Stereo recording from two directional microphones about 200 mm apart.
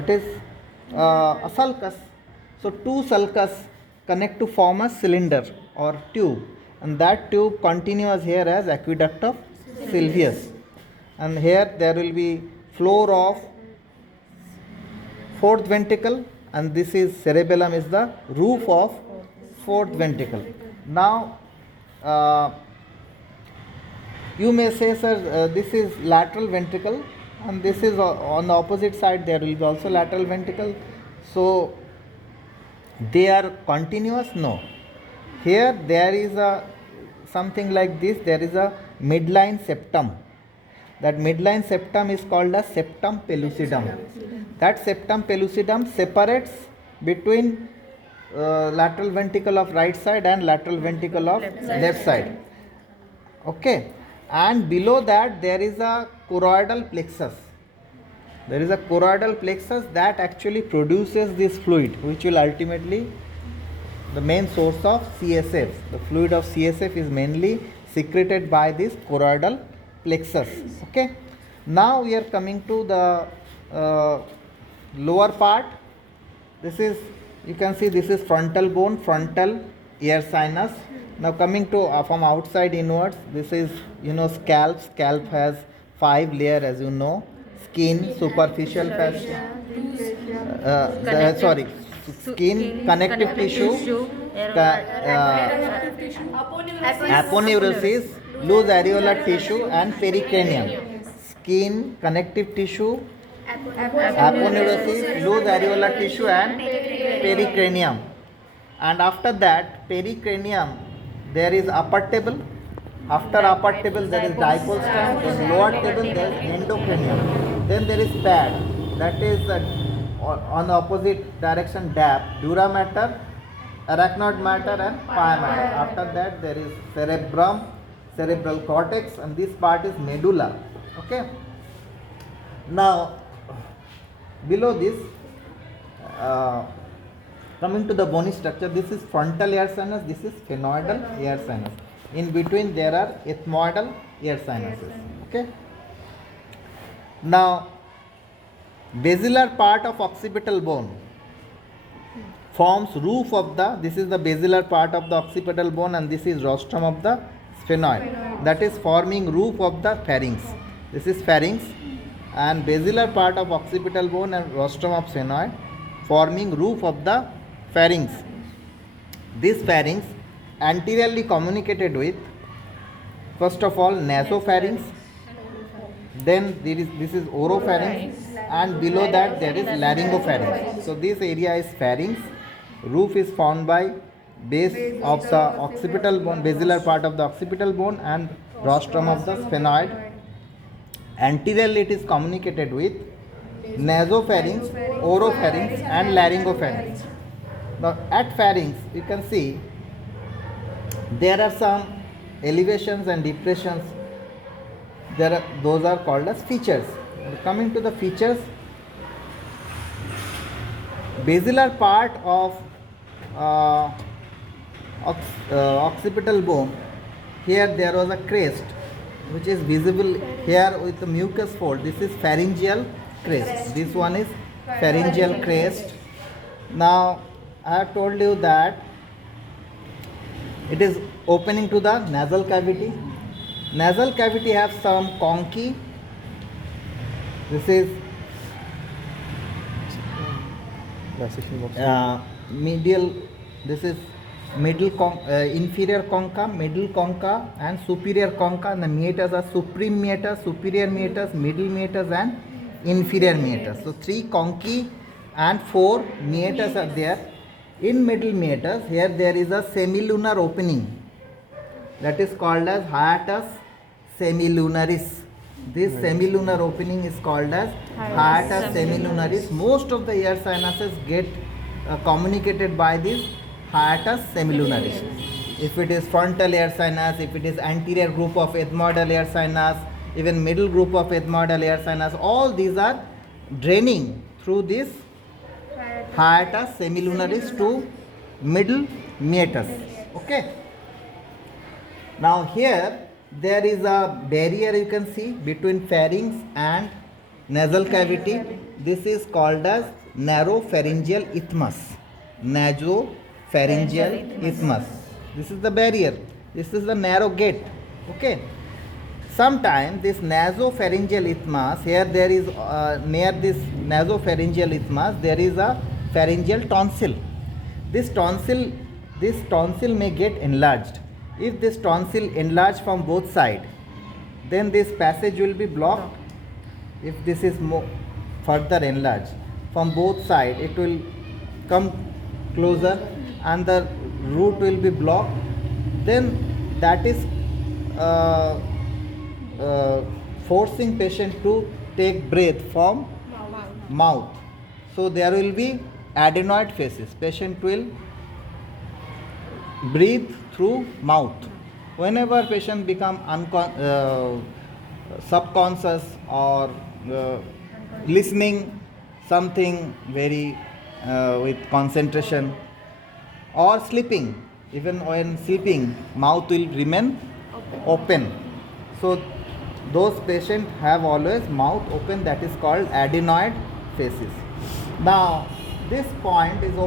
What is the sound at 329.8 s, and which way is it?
Speech, 20° left (ahead or behind).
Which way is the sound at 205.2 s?
15° left (ahead or behind).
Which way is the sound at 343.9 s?
35° left (ahead or behind).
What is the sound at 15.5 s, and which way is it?
A man's voice, 65° left (ahead or behind).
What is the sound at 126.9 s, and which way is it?
A man's voice, 20° left (ahead or behind).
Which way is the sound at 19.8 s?
45° left (ahead or behind).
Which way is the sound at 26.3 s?
50° left (ahead or behind).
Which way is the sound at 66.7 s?
35° left (ahead or behind).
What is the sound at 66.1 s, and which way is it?
Speech, 45° left (ahead or behind).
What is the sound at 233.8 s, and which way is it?
Speech, 20° left (ahead or behind).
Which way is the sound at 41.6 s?
60° left (ahead or behind).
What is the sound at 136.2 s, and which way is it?
Speech, 20° left (ahead or behind).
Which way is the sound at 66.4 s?
65° left (ahead or behind).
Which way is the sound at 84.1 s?
40° left (ahead or behind).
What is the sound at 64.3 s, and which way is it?
Speech, 70° left (ahead or behind).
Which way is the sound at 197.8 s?
20° left (ahead or behind).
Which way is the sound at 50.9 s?
55° left (ahead or behind).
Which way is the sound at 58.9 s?
80° left.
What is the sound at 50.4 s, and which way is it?
Speech, 35° left (ahead or behind).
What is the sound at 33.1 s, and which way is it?
Speech, 55° left (ahead or behind).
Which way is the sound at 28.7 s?
55° left (ahead or behind).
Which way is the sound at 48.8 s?
60° left (ahead or behind).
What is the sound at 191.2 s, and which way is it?
Speech, 20° left (ahead or behind).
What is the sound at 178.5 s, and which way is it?
Speech, 20° left (ahead or behind).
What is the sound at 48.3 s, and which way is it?
Speech, 30° left (ahead or behind).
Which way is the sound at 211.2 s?
15° left (ahead or behind).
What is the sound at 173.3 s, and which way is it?
Speech, 15° left (ahead or behind).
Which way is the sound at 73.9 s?
35° left (ahead or behind).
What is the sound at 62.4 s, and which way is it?
Speech, 55° left (ahead or behind).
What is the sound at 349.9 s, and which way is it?
A man's voice, 25° left (ahead or behind).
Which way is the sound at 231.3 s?
20° left (ahead or behind).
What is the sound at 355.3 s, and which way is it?
Speech, 35° left (ahead or behind).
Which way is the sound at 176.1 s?
15° left (ahead or behind).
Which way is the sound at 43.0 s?
65° left (ahead or behind).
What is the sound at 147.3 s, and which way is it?
Speech, 15° left (ahead or behind).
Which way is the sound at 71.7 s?
55° left (ahead or behind).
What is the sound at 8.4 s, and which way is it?
Speech, 30° left (ahead or behind).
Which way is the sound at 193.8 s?
30° left (ahead or behind).